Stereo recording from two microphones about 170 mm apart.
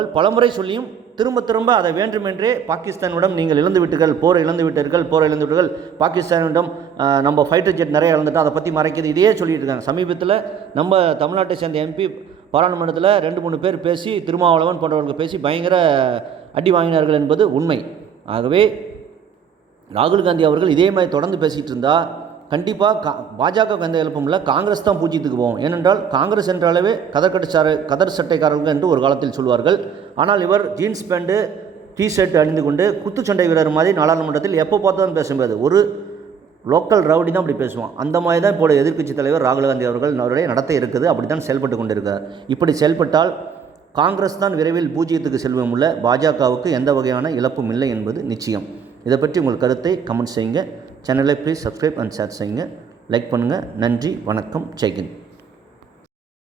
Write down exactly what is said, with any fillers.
பலமுறை சொல்லியும் திரும்ப திரும்ப அதை வேண்டுமென்றே பாகிஸ்தானிடம் நீங்கள் இழந்து விட்டீர்கள், போரை இழந்து விட்டீர்கள், போரை இழந்து விட்டீர்கள், பாகிஸ்தானிடம் நம்ம ஃபைட்டர் ஜெட் நிறைய இழந்துட்டோம், அதை பற்றி மறைக்கிறது, இதையே சொல்லிட்டு இருக்காங்க. சமீபத்தில் நம்ம தமிழ்நாட்டை சேர்ந்த எம்பி பாராளுமன்றத்தில் ரெண்டு மூணு பேர் பேசி, திருமாவளவன் போன்றவர்கள் பேசி பயங்கர அடி வாங்கினார்கள் என்பது உண்மை. ஆகவே ராகுல் காந்தி அவர்கள் இதே மாதிரி தொடர்ந்து பேசிகிட்டு இருந்தால் கண்டிப்பாக கா பாஜக எந்த எழுப்பும் இல்லை, காங்கிரஸ் தான் பூஜ்ஜியத்துக்கு போவோம். ஏனென்றால் காங்கிரஸ் என்றாலே கதர்கட்டு சார கதர் சட்டைக்காரர்கள் என்று ஒரு காலத்தில் சொல்வார்கள். ஆனால் இவர் ஜீன்ஸ் பேண்ட்டு டிஷர்ட் அணிந்து கொண்டு குத்துச்சண்டை வீரர் மாதிரி நாடாளுமன்றத்தில் எப்போ பார்த்தாலும் பேசும்போது ஒரு லோக்கல் ரவுடி தான் அப்படி பேசுவான். அந்த மாதிரி தான் இப்போது எதிர்க்கட்சி தலைவர் ராகுல் காந்தி அவர்கள் அவருடைய நடத்தை இருக்குது. அப்படி தான் செயல்பட்டு கொண்டிருக்கிறார். இப்படி செயல்பட்டால் காங்கிரஸ் தான் விரைவில் பூஜ்ஜியத்துக்கு செல்வம் உள்ள, பாஜகவுக்கு எந்த வகையான இழப்பும் இல்லை என்பது நிச்சயம். இதை பற்றி உங்கள் கருத்தை கமெண்ட் செய்யுங்க. சேனலை ப்ளீஸ் சப்ஸ்கிரைப் அண்ட் ஷேர் செய்யுங்க. லைக் பண்ணுங்கள். நன்றி, வணக்கம், ஜெய்ஹிந்த்.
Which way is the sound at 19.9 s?
30° right (ahead or behind).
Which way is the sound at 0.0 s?
30° right (ahead or behind).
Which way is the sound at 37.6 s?
15° right (ahead or behind).